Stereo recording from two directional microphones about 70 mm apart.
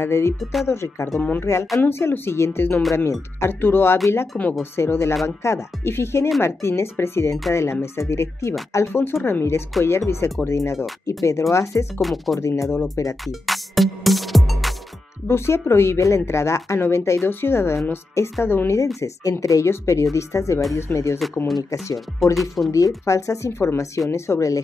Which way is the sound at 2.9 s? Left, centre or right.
Left.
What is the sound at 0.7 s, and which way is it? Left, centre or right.
Speech, left.